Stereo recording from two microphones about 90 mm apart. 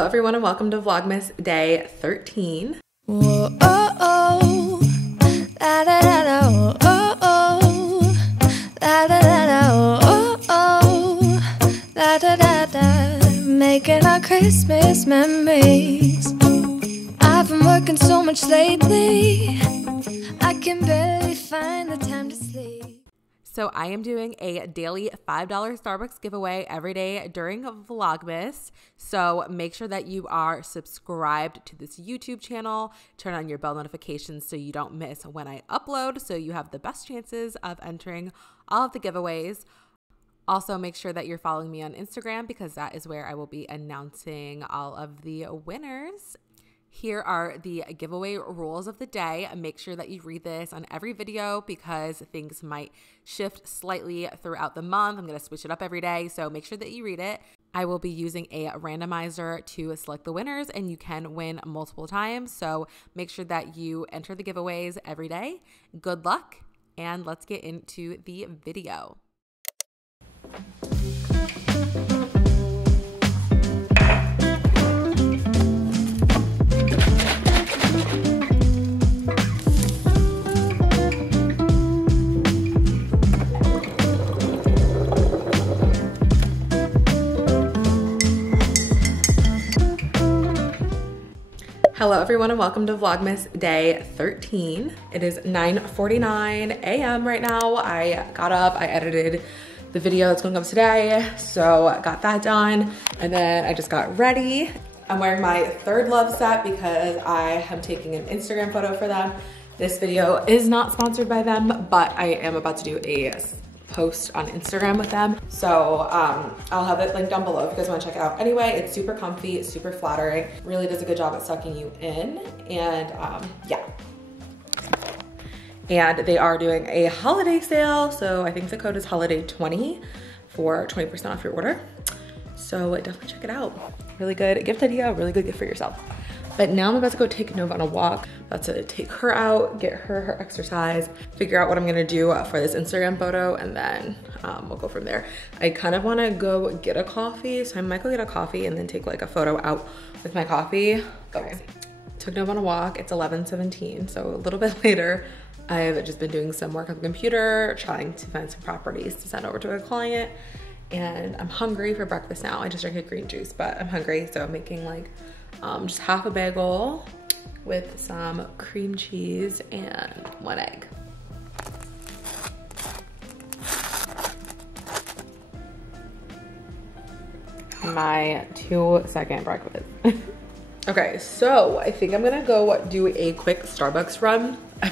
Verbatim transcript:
Hello everyone and welcome to Vlogmas day thirteen. Whoa, oh, oh. Da, da, da, da, oh, oh. Da, da, da, da, oh, oh. Da, da, da, da. Making our Christmas memories. I've been working so much lately, I can barely find the time to sleep. So I am doing a daily five dollar Starbucks giveaway every day during Vlogmas. So make sure that you are subscribed to this YouTube channel. Turn on your bell notifications so you don't miss when I upload, so you have the best chances of entering all of the giveaways. Also, make sure that you're following me on Instagram because that is where I will be announcing all of the winners. Here are the giveaway rules of the day. Make sure that you read this on every video because things might shift slightly throughout the month. I'm going to switch it up every day, so make sure that you read it. I will be using a randomizer to select the winners, and you can win multiple times. So make sure that you enter the giveaways every day. Good luck, and let's get into the video. Hello everyone and welcome to Vlogmas day thirteen. It is nine forty-nine a m right now. I got up, I edited the video that's going up today, so I got that done, and then I just got ready. I'm wearing my Third Love set because I am taking an Instagram photo for them. This video is not sponsored by them, but I am about to do a post on Instagram with them. So um, I'll have it linked down below if you guys wanna check it out. Anyway, it's super comfy, it's super flattering, really does a good job at sucking you in, and um, yeah. And they are doing a holiday sale, so I think the code is holiday twenty for twenty percent off your order. So definitely check it out. Really good gift idea, really good gift for yourself. But now I'm about to go take Nova on a walk. About to take her out, get her her exercise, figure out what I'm gonna do for this Instagram photo, and then um, we'll go from there. I kind of wanna go get a coffee, so I might go get a coffee and then take like a photo out with my coffee. Okay. Took Nova on a walk, it's eleven seventeen, so a little bit later. I've just been doing some work on the computer, trying to find some properties to send over to a client, and I'm hungry for breakfast now. I just drank a green juice, but I'm hungry, so I'm making like Um, just half a bagel with some cream cheese and one egg. My two second breakfast. Okay, so I think I'm gonna go do a quick Starbucks run.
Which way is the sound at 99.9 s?
10° left (ahead or behind).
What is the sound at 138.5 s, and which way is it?
Speech, 10° left (ahead or behind).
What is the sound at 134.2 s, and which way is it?
Speech, 15° left (ahead or behind).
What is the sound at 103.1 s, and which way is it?
Speech, 20° right (ahead or behind).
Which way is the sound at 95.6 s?
10° right (ahead or behind).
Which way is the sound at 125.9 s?
Centre (ahead or behind).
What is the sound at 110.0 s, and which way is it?
Speech, 5° left (ahead or behind).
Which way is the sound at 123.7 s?
Centre (ahead or behind).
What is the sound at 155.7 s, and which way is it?
Speech, 15° left (ahead or behind).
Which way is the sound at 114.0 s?
5° left (ahead or behind).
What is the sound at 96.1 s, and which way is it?
Speech, centre (ahead or behind).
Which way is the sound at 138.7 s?
15° left (ahead or behind).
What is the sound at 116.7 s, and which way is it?
A woman's voice, centre (ahead or behind).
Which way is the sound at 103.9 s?
10° left (ahead or behind).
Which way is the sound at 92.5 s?
5° right (ahead or behind).